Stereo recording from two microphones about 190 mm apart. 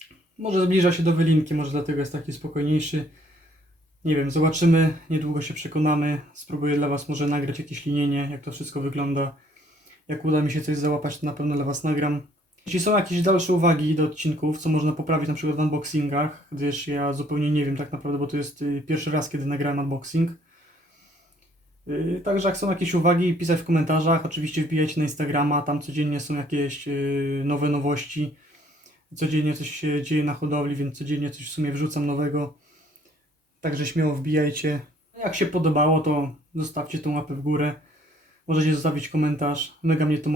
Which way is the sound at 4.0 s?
40° right (ahead or behind).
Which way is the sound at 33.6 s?
50° right (ahead or behind).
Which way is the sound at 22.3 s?
40° right (ahead or behind).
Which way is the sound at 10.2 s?
40° right (ahead or behind).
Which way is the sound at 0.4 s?
40° right (ahead or behind).